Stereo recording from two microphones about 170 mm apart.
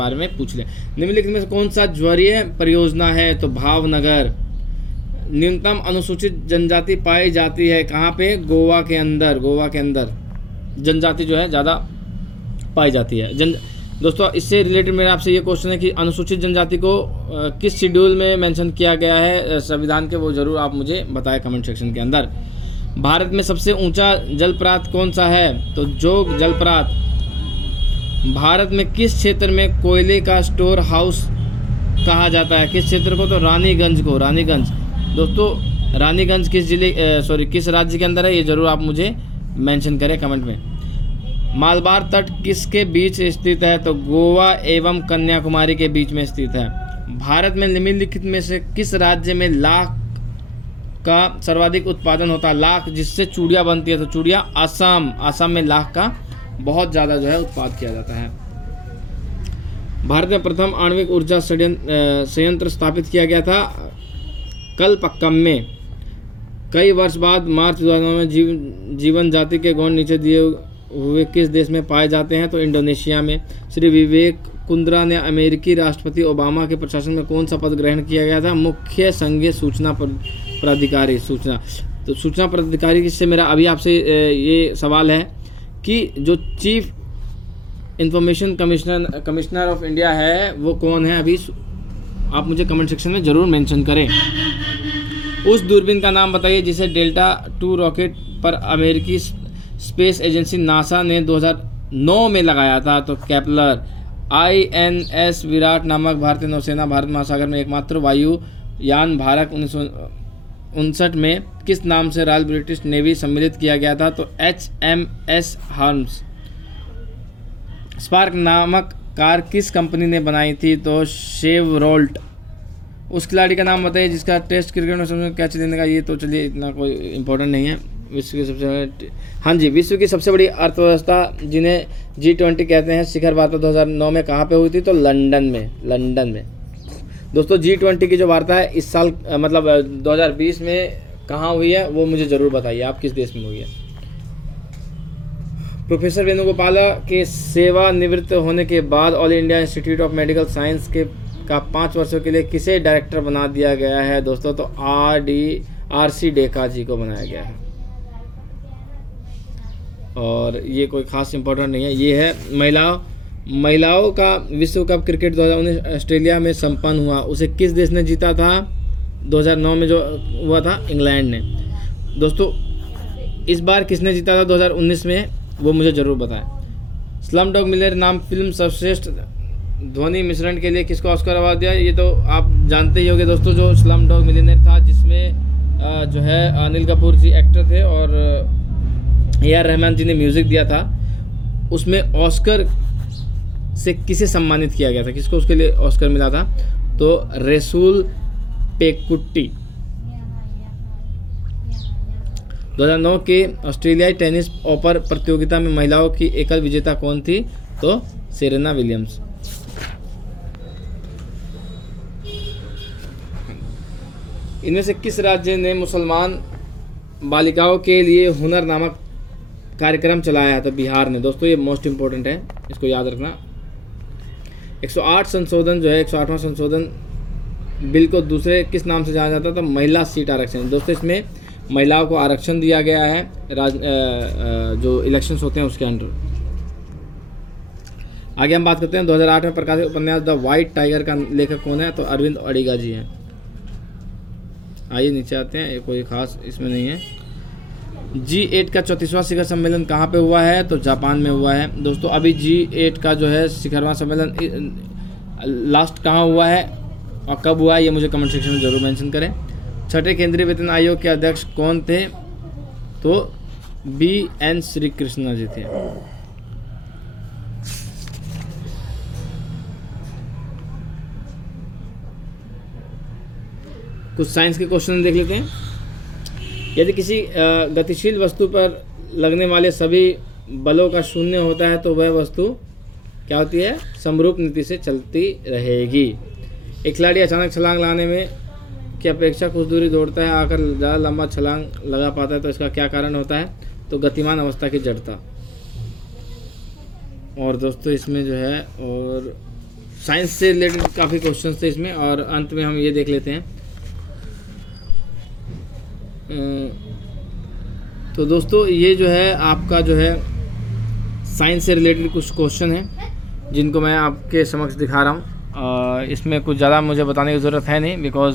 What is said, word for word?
बारे में पूछ ले। निम्नलिखित में से कौन सा ज्वरीय परियोजना है? तो भावनगर। न्यूनतम अनुसूचित जनजाति पाई जाती है कहाँ पे? गोवा के अंदर। गोवा के अंदर जनजाति जो है ज़्यादा पाई जाती है। जन दोस्तों इससे रिलेटेड मेरा आपसे ये क्वेश्चन है कि अनुसूचित जनजाति को किस शेड्यूल में मेंशन किया गया है संविधान के, वो ज़रूर आप मुझे बताएं कमेंट सेक्शन के अंदर। भारत में सबसे ऊंचा जलप्रात कौन सा है? तो जोग जलप्रात। भारत में किस क्षेत्र में कोयले का स्टोर हाउस कहा जाता है? किस क्षेत्र को? तो रानीगंज को। रानीगंज दोस्तों, रानीगंज किस जिले सॉरी किस राज्य के अंदर है, ये ज़रूर आप मुझे मेंशन करें कमेंट में। मालबार तट किसके बीच स्थित है? तो गोवा एवं कन्याकुमारी के बीच में स्थित है। भारत में निम्नलिखित में से किस राज्य में लाख का सर्वाधिक उत्पादन होता है? लाख जिससे चूड़ियाँ बनती है, तो चूड़ियाँ असम। असम में लाख का बहुत ज़्यादा जो है उत्पाद किया जाता है। भारत में प्रथम आणविक ऊर्जा संयंत्र स्थापित किया गया था कलपक्कम में। कई वर्ष बाद मार्च दो हज़ार नौ में जीव, जीवन जाति के गौण नीचे दिए हुए किस देश में पाए जाते हैं? तो इंडोनेशिया में। श्री विवेक कुंद्रा ने अमेरिकी राष्ट्रपति ओबामा के प्रशासन में कौन सा पद ग्रहण किया गया था? मुख्य संघीय सूचना प्राधिकारी। सूचना तो सूचना प्राधिकारी से मेरा अभी आपसे ये सवाल है कि जो chief information commissioner commissioner of India है वो कौन है? अभी आप मुझे कमेंट सेक्शन में ज़रूर मेंशन करें। उस दूरबीन का नाम बताइए जिसे डेल्टा टू रॉकेट पर अमेरिकी स्पेस एजेंसी नासा ने दो हज़ार नौ में लगाया था। तो Kepler. I N S Virat नामक भारतीय नौसेना भारत महासागर में एकमात्र वायुयान भारत उन्नीस सौ उनसठ में किस नाम से रॉयल ब्रिटिश नेवी सम्मिलित किया गया था? तो H M S harms. Spark नामक कार किस कंपनी ने बनाई थी? तो शेवरोल्ट। उस खिलाड़ी का नाम बताइए जिसका टेस्ट क्रिकेट में सबसे कैच लेने का, ये तो चलिए इतना कोई इम्पोर्टेंट नहीं है। विश्व की सबसे हाँ जी विश्व की सबसे बड़ी अर्थव्यवस्था जिन्हें जी ट्वेंटी कहते हैं, शिखर वार्ता दो हज़ार नौ में कहाँ पे हुई थी? तो लंदन में। लंदन में दोस्तों जी ट्वेंटी की जो वार्ता है इस साल मतलब दो हज़ार बीस में कहाँ हुई है वो मुझे ज़रूर बताइए, आप किस देश में हुई है। प्रोफेसर वेणुगोपाला के सेवानिवृत्त होने के बाद all India institute of medical science के का पाँच वर्षों के लिए किसे डायरेक्टर बना दिया गया है दोस्तों? तो R D R C Deka जी को बनाया गया है। और ये कोई ख़ास इम्पोर्टेंट नहीं है। ये है महिलाओं महिलाओं का विश्व कप क्रिकेट दो हज़ार उन्नीस ऑस्ट्रेलिया में संपन्न हुआ, उसे किस देश ने जीता था? दो हज़ार नौ में जो हुआ था इंग्लैंड ने। दोस्तों इस बार किसने जीता था दो हज़ार उन्नीस में, वो मुझे ज़रूर बताएं। स्लमडॉग मिलियनेयर नाम फिल्म सर्वश्रेष्ठ ध्वनि मिश्रण के लिए किसको ऑस्कर अवार्ड दिया? ये तो आप जानते ही होंगे दोस्तों, जो स्लमडॉग मिलियनेयर था जिसमें जो है अनिल कपूर जी एक्टर थे और ए आर रहमान जी ने म्यूज़िक दिया था, उसमें ऑस्कर से किसे सम्मानित किया गया था, किसको उसके लिए ऑस्कर मिला था? तो रेसूल पेकुट्टी। दो हज़ार नौ के ऑस्ट्रेलियाई टेनिस ओपन प्रतियोगिता में महिलाओं की एकल विजेता कौन थी? तो सेरेना विलियम्स। इनमें से किस राज्य ने मुसलमान बालिकाओं के लिए हुनर नामक कार्यक्रम चलाया? तो बिहार ने। दोस्तों ये मोस्ट इम्पोर्टेंट है, इसको याद रखना। एक सौ आठ संशोधन जो है, एक सौ आठवां संशोधन बिल को दूसरे किस नाम से जाना जाता था? तो महिला सीट आरक्षण। दोस्तों इसमें महिलाओं को आरक्षण दिया गया है राज आ, जो इलेक्शंस होते हैं उसके अंडर। आगे हम बात करते हैं दो हज़ार आठ में प्रकाशित उपन्यास द व्हाइट टाइगर का लेखक कौन है? तो अरविंद अडिगा जी हैं। आइए नीचे आते हैं, ये कोई खास इसमें नहीं है। जी एट का चौंतीसवां शिखर सम्मेलन कहाँ पे हुआ है? तो जापान में हुआ है। दोस्तों अभी जी एट का जो है शिखरवां सम्मेलन लास्ट कहाँ हुआ है और कब हुआ है, ये मुझे कमेंट सेक्शन में जरूर मेंशन करें। छठे केंद्रीय वेतन आयोग के अध्यक्ष कौन थे? तो बी एन श्री कृष्णा जी थे। कुछ साइंस के क्वेश्चन देख लेते हैं। यदि किसी गतिशील वस्तु पर लगने वाले सभी बलों का शून्य होता है तो वह वस्तु क्या होती है? समरूप नीति से चलती रहेगी। एक खिलाड़ी अचानक छलांग लगाने में की अपेक्षा कुछ दूरी दौड़ता है, आकर ज़्यादा लंबा छलांग लगा पाता है, तो इसका क्या कारण होता है? तो गतिमान अवस्था की जड़ता। और दोस्तों इसमें जो है और साइंस से रिलेटेड काफ़ी क्वेश्चन थे इसमें, और अंत में हम ये देख लेते हैं। तो दोस्तों ये जो है आपका जो है साइंस से रिलेटेड कुछ क्वेश्चन हैं जिनको मैं आपके समक्ष दिखा रहा हूँ। इसमें कुछ ज़्यादा मुझे बताने की ज़रूरत है नहीं, बिकॉज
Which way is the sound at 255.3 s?
40° left (ahead or behind).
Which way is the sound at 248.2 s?
50° left (ahead or behind).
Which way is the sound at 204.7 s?
60° left (ahead or behind).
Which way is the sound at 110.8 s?
50° left (ahead or behind).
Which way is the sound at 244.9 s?
55° left (ahead or behind).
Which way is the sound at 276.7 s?
45° left (ahead or behind).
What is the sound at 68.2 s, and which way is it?
Speech, 45° left (ahead or behind).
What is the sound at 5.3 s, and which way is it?
A man's voice, 45° left (ahead or behind).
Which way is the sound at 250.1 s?
50° left (ahead or behind).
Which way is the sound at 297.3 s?
50° left (ahead or behind).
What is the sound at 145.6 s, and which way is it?
Speech, 50° left (ahead or behind).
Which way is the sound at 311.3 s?
45° left (ahead or behind).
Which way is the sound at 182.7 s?
50° left (ahead or behind).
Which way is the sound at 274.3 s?
55° left (ahead or behind).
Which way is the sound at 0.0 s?
35° left (ahead or behind).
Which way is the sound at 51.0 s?
45° left (ahead or behind).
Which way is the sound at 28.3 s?
40° left (ahead or behind).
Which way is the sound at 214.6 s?
40° left (ahead or behind).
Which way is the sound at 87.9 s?
40° left (ahead or behind).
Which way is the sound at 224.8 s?
45° left (ahead or behind).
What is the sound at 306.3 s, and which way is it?
Speech, 55° left (ahead or behind).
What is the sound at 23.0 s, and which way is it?
Speech, 35° left (ahead or behind).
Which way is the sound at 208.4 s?
45° left (ahead or behind).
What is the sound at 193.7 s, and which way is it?
Speech, 50° left (ahead or behind).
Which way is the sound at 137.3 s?
50° left (ahead or behind).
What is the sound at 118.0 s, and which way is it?
Speech, 50° left (ahead or behind).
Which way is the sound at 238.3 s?
40° left (ahead or behind).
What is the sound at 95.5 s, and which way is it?
Speech, 45° left (ahead or behind).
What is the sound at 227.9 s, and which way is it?
A man's voice, 45° left (ahead or behind).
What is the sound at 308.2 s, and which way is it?
Speech, 60° left (ahead or behind).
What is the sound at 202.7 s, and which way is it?
Speech, 60° left (ahead or behind).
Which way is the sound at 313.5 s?
30° left (ahead or behind).